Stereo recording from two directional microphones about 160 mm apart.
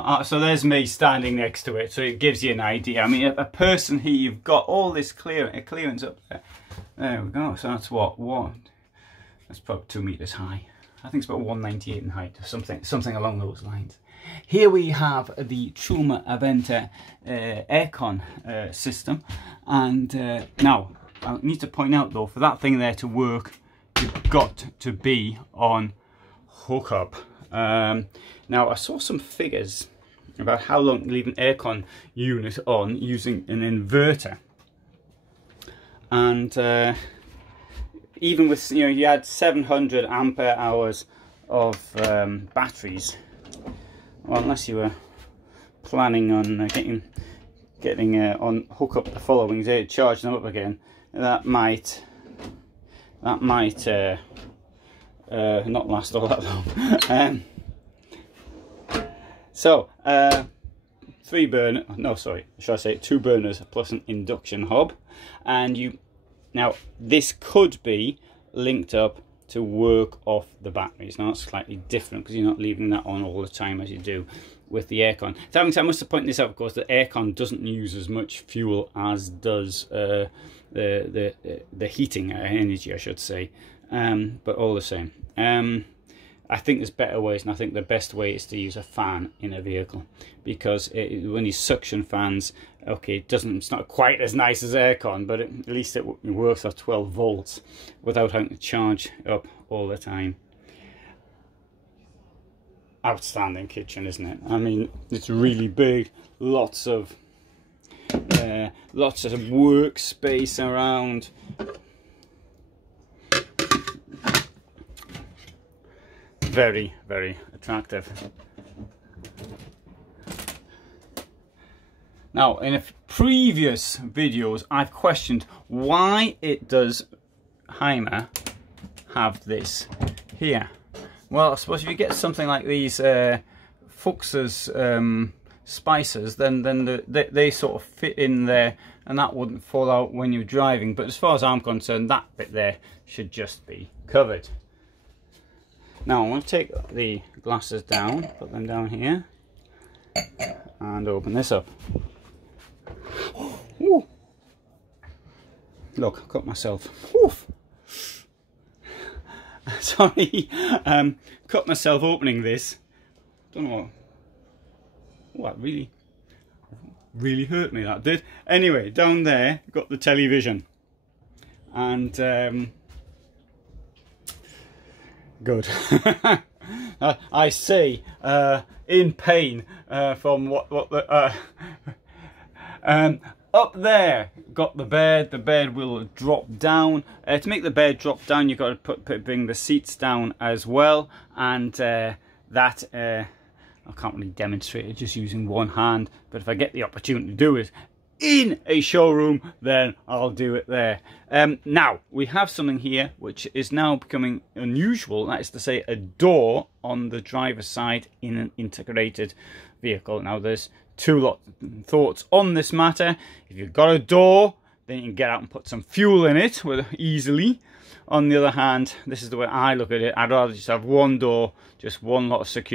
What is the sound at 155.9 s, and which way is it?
Speech, 25° right (ahead or behind).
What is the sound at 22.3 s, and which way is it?
Speech, 10° right (ahead or behind).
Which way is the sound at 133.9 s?
15° right (ahead or behind).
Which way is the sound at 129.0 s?
15° right (ahead or behind).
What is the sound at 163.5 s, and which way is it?
Speech, 55° right (ahead or behind).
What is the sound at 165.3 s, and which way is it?
Speech, 50° right (ahead or behind).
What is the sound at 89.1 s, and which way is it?
Speech, 35° right (ahead or behind).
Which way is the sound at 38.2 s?
20° right (ahead or behind).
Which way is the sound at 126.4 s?
15° right (ahead or behind).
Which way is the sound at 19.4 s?
30° right (ahead or behind).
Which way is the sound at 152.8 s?
35° right (ahead or behind).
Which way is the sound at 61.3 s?
35° right (ahead or behind).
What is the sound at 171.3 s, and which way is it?
Speech, 40° right (ahead or behind).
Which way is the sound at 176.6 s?
20° right (ahead or behind).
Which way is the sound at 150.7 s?
20° right (ahead or behind).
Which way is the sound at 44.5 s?
20° right (ahead or behind).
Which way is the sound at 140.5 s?
25° right (ahead or behind).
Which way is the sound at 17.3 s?
15° right (ahead or behind).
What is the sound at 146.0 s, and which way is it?
Speech, 20° right (ahead or behind).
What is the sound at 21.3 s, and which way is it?
Speech, 20° right (ahead or behind).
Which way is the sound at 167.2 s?
75° right (ahead or behind).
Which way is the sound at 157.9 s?
45° right (ahead or behind).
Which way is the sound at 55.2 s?
30° right (ahead or behind).